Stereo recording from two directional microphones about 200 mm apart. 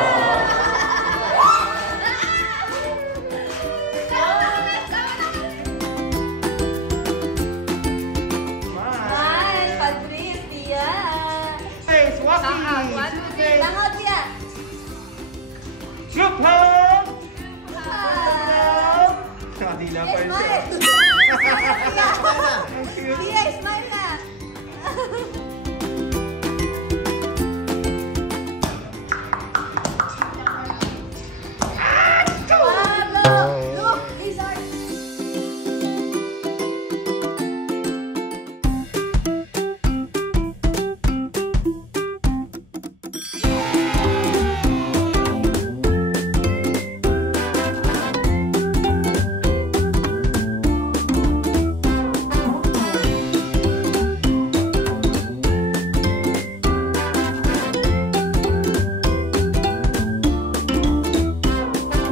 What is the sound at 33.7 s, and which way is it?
Children playing, 15° right (ahead or behind).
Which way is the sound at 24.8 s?
10° right (ahead or behind).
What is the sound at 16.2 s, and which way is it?
Music, 40° right (ahead or behind).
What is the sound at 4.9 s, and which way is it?
Music, 45° right (ahead or behind).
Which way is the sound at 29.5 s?
35° right (ahead or behind).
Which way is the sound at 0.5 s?
35° right (ahead or behind).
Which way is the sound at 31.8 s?
40° right (ahead or behind).